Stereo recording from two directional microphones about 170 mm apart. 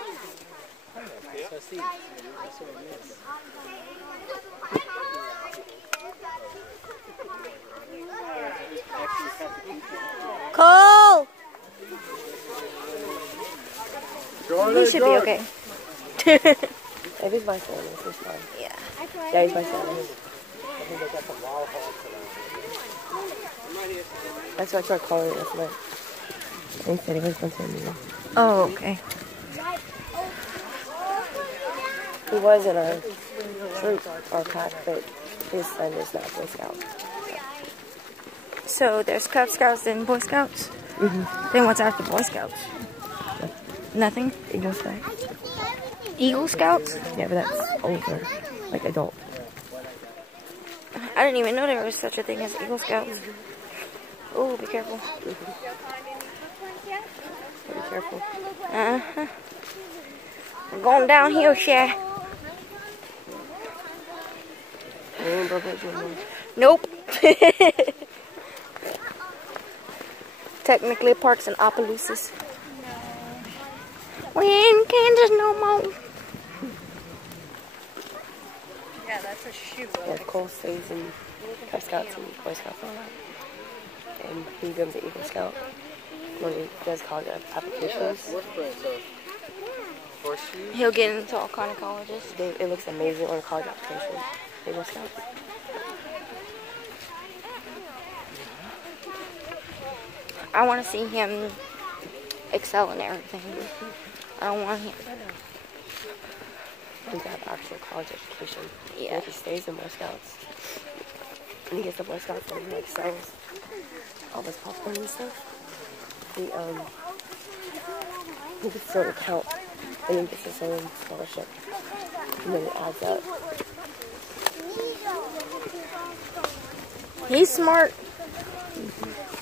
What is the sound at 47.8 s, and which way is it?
A child's voice, 15° right (ahead or behind).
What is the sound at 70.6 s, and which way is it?
Speech, 15° right (ahead or behind).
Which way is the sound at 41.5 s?
10° right (ahead or behind).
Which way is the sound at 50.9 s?
5° right (ahead or behind).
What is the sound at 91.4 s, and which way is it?
Speech, 15° left (ahead or behind).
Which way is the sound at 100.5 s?
10° right (ahead or behind).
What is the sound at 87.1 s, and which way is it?
Speech, 10° right (ahead or behind).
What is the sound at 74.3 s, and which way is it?
Speech, 5° right (ahead or behind).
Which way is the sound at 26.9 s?
20° right (ahead or behind).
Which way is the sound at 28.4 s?
15° right (ahead or behind).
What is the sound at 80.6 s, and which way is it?
Speech, 30° right (ahead or behind).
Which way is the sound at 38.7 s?
15° right (ahead or behind).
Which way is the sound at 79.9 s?
15° left (ahead or behind).